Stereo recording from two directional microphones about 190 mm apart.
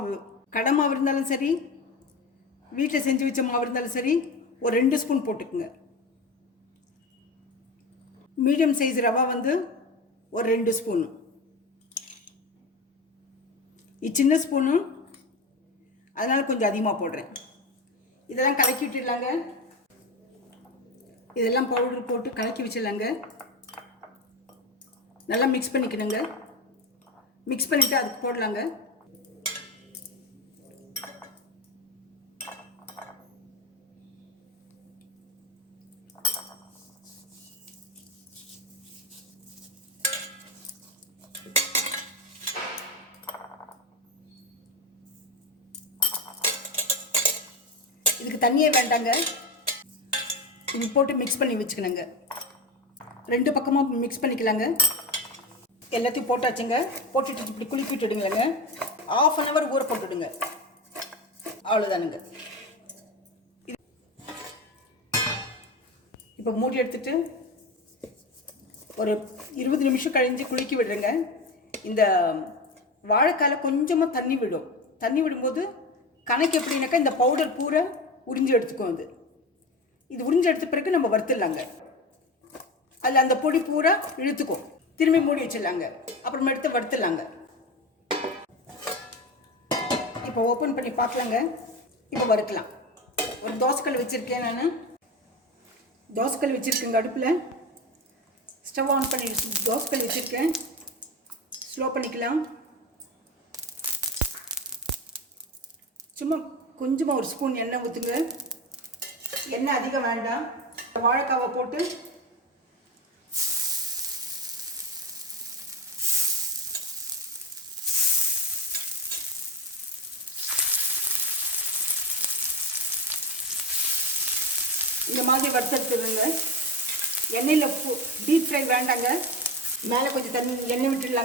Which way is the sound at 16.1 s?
40° left (ahead or behind).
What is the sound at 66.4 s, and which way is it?
Speech, 55° left (ahead or behind).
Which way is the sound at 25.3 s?
55° left (ahead or behind).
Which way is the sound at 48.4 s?
50° left (ahead or behind).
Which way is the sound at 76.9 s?
45° left (ahead or behind).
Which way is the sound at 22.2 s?
60° left (ahead or behind).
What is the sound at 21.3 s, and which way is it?
A woman's voice, 60° left (ahead or behind).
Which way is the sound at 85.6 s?
50° left (ahead or behind).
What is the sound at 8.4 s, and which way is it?
A woman's voice, 45° left (ahead or behind).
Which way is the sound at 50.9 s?
50° left (ahead or behind).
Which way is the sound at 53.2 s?
50° left (ahead or behind).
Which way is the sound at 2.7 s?
45° left (ahead or behind).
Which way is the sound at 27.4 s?
55° left (ahead or behind).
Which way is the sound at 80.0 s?
45° left (ahead or behind).